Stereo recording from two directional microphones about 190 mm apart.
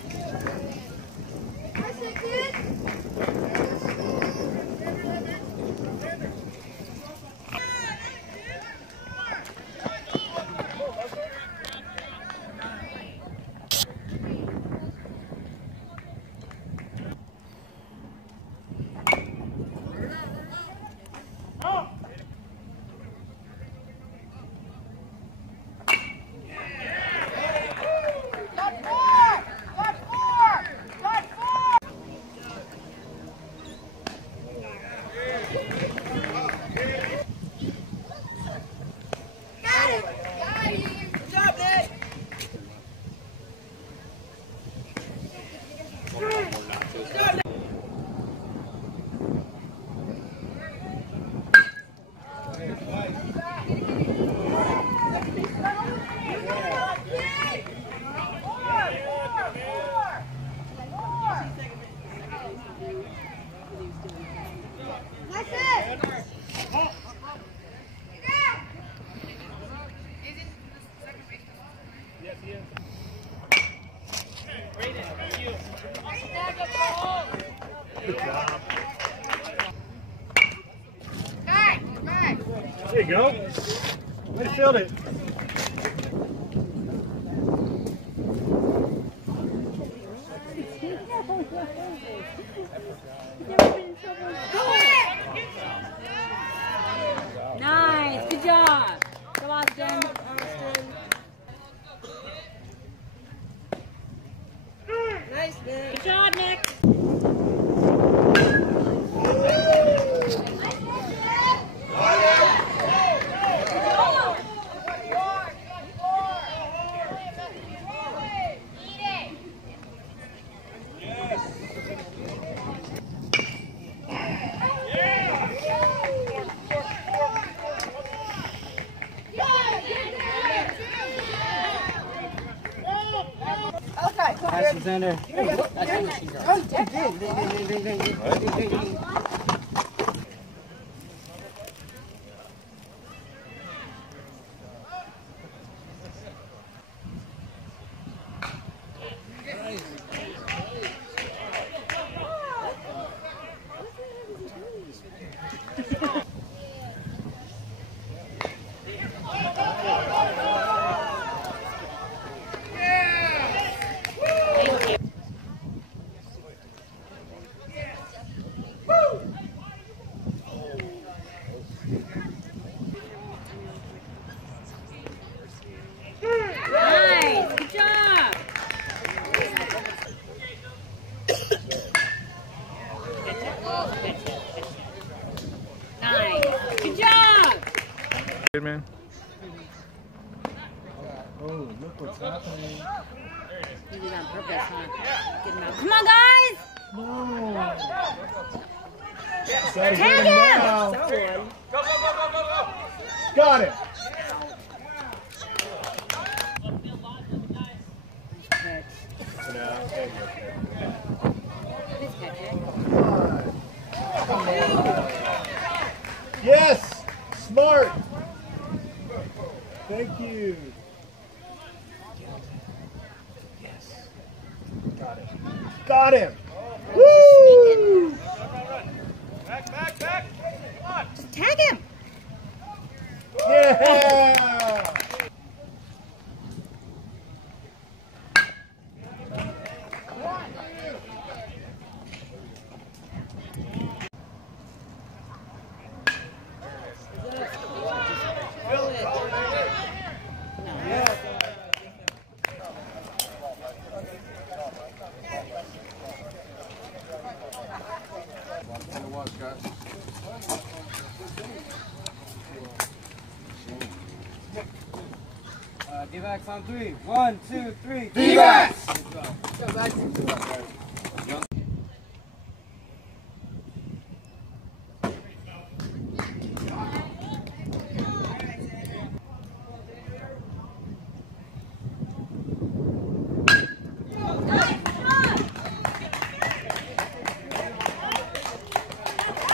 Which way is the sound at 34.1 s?
10° left (ahead or behind).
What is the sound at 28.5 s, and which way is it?
Run, 20° left (ahead or behind).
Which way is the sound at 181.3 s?
50° left (ahead or behind).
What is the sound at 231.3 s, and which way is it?
Speech, 50° left (ahead or behind).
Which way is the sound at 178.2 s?
55° left (ahead or behind).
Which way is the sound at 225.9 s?
40° right (ahead or behind).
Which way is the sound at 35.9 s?
55° left (ahead or behind).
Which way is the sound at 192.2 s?
25° right (ahead or behind).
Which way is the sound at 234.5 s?
60° left (ahead or behind).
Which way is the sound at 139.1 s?
20° left (ahead or behind).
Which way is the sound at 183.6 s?
5° left (ahead or behind).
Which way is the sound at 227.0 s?
50° right (ahead or behind).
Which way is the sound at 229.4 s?
10° right (ahead or behind).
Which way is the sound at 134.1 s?
15° right (ahead or behind).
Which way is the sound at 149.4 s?
55° right (ahead or behind).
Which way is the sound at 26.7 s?
45° left (ahead or behind).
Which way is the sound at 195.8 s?
45° left (ahead or behind).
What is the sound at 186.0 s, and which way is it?
Chop, 45° left (ahead or behind).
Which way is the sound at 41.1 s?
45° left (ahead or behind).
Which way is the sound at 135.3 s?
15° left (ahead or behind).